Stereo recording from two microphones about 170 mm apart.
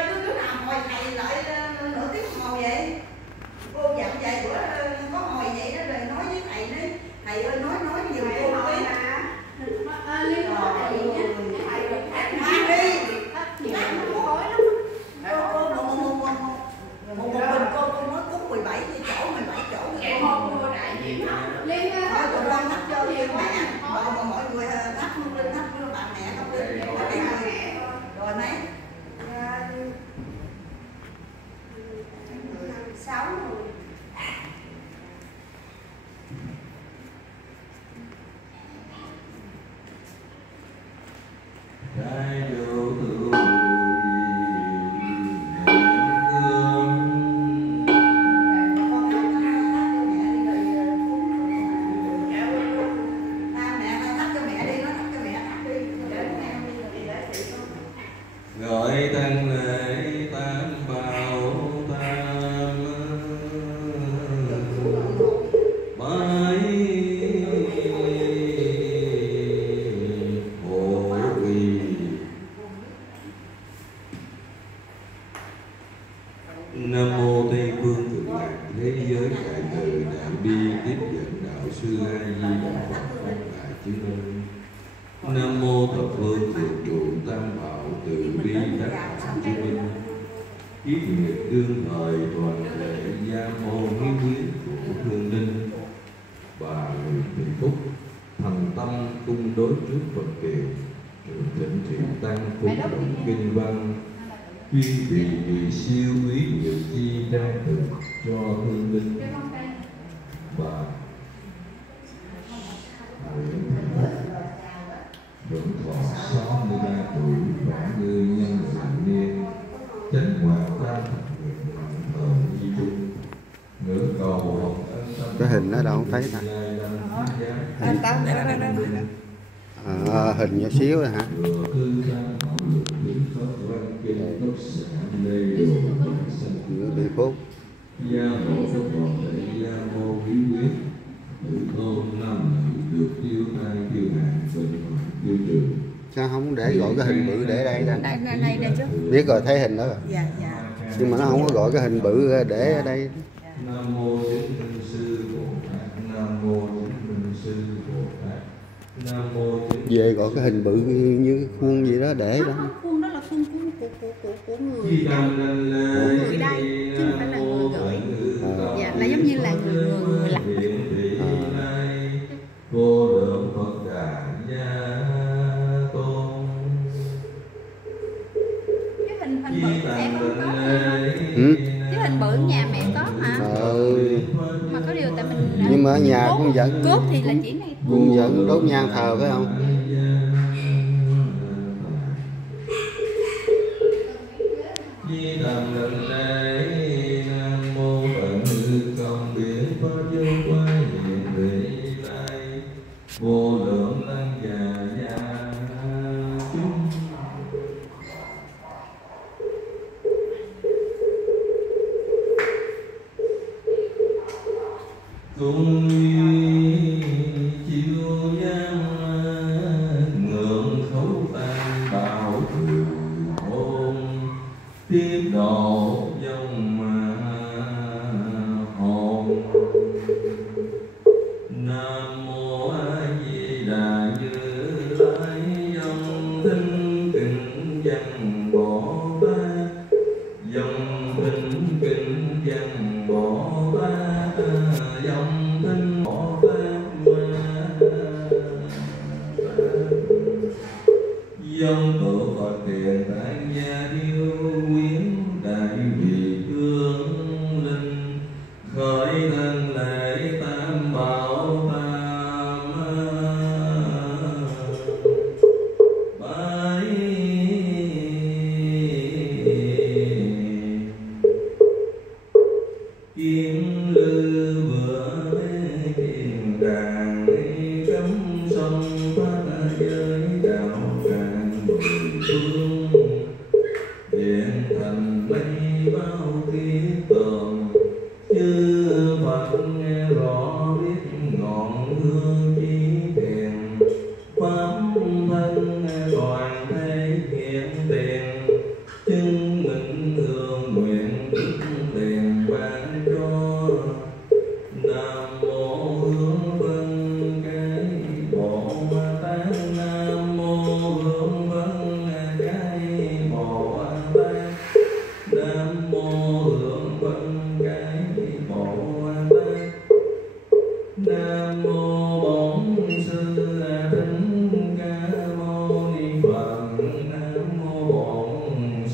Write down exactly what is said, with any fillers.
Đứa nào hồi thầy lại nửa tiếng đồng hồ vậy? Cô dặn vài bữa có hồi vậy đó rồi nói với thầy đấy. Thầy ơi nói nói nhiều cô tí. À, Liên có thầy nhé. Thầy mang đi. Cô cô một một một một một mình cô cô nói cúng mười bảy chỗ mười bảy chỗ người cô đại diện Liên thôi tụi con thắp cho mẹ mà mọi người thắp hương linh thắp bà mẹ không linh rồi mấy sáu người đại điều tự gọi tăng lễ tam bảo tam bái hộ trì Nam mô Tây Phương Cực Lạc Thế Giới Đại Từ Đại Bi Tiếp Dẫn Đạo Sư A Di Đà Phật Đại Chứng. Nam mô Thập Phương Thượng Trụ Tam Bảo Từ Bi Đắc Hạnh Chứng Minh. Kiết nghiệp đương thời toàn thể gia môn hiếu huyết của hương linh và người tình phúc thành tâm cung đối trước Phật kiều được thịnh thiện tăng phúc động kinh văn chuyên vị vì siêu quý nhiều chi đa từ cho hương linh và hưởng thọ sáu mươi ba tuổi vạn ngư nhân thành niên chánh hoạt tam nguyện thờ di trung ngưỡng cầu hồng ân cái hình ở đâu không thấy ta hình à, hình nhỏ xíu rồi hả nửa bị phút gia hộ các bọn thể gia mô bí quyết tự tôn năm được tiêu tai tiêu hạn bệnh hoạn tiêu trừ. Sao không để gọi cái hình bự để đây ta? Đây, đây, đây chứ. Biết rồi, thấy hình đó rồi. Dạ, dạ. Nhưng mà nó không có gọi cái hình bự để ở đây. Nam mô Chính Minh Sư Bồ Tát, Nam mô Chính Minh Sư Bồ Tát, Nam mô Chính. Về gọi cái hình bự như khuôn gì đó để đó. Khuôn đó là khuôn của của của của, của người. Của người đây, chứ không phải là người gửi. À. Dạ, là giống như là người người, người lập. Vô lượng Phật Đà Gia Cái hình hình bự em không có. Ừ? Cái hình bự nhà mẹ có mà. Ừ. Mà có điều tại mình. Nhưng mà ở nhà cốt, cũng vẫn. Cốt thì là chỉ này. Cũng vẫn đốt nhang thờ phải không? Vô lượng tăng già gia chúng cùng chiều giang ngượng khấu tan bảo hôn tiếp độ dòng hồn. Nam mô A Di Đà Như Lai dòng thinh kính văn Bồ Tát, dòng thinh kính văn Bồ Tát, dòng thinh Bồ Tát dòng tự Phật tiền tại gia điêu quyến đại vị cương linh khởi thân lễ tam bảo tam bái kiến lư vừa kiền đàn cấm sông phát giới đạo tràng phương điện thành mây bao kiếp tường chư Phật nghe rõ biết ngọn hương chí thiền pháp thân toàn thế hiện tiền chứng minh hương nguyện đức tiền ban cho. Nam mô hướng vân cái Bồ Tát, Nam mô hướng vân cái Bồ Tát, Nam mô hướng vân cái Bồ Tát, Nam mô Bổn Sư Thích Ca Mâu Ni Phật, Nam mô Bổn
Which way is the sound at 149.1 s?
Centre (ahead or behind).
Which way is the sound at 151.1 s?
Centre (ahead or behind).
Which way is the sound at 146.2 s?
5° left (ahead or behind).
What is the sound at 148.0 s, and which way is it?
A woman's voice, 60° right (ahead or behind).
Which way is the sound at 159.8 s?
40° left (ahead or behind).